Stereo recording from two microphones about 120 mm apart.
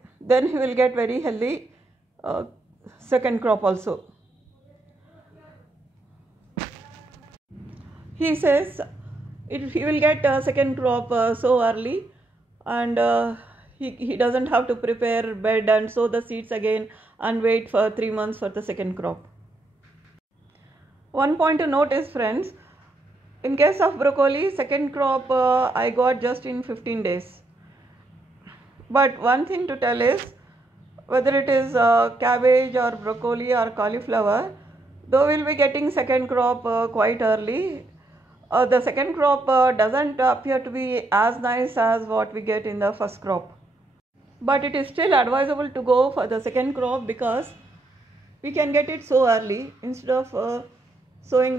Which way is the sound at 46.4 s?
20° right (ahead or behind).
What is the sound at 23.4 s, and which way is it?
Speech, 20° right (ahead or behind).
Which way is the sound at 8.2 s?
15° right (ahead or behind).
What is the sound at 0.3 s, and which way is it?
A woman's voice, 20° right (ahead or behind).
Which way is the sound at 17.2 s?
15° right (ahead or behind).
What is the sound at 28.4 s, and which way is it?
A woman's voice, 20° right (ahead or behind).